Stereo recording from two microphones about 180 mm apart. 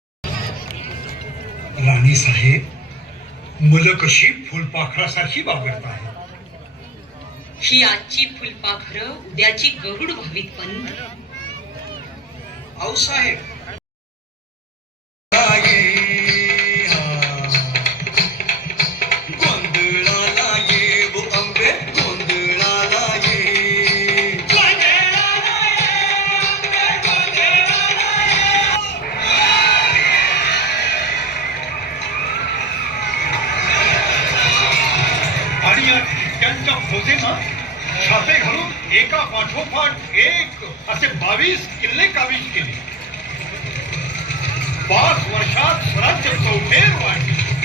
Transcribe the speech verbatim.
राणी साहेब, मुलं कशी फुलपाखरासारखी वावरत आहेत. ही आजची फुलपाखर उद्याची गरुड व्हावीत. पण आऊ साहेब, त्यांच्या फौजेनं छापे घालून एका पाठोपाठ एक असे बावीस किल्ले काबीज केले. पाच वर्षात स्वराज्य चौफेर वाढले.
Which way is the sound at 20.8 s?
70° left (ahead or behind).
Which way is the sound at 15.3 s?
50° left (ahead or behind).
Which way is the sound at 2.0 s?
60° left (ahead or behind).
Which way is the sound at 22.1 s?
65° left (ahead or behind).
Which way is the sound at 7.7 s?
70° left (ahead or behind).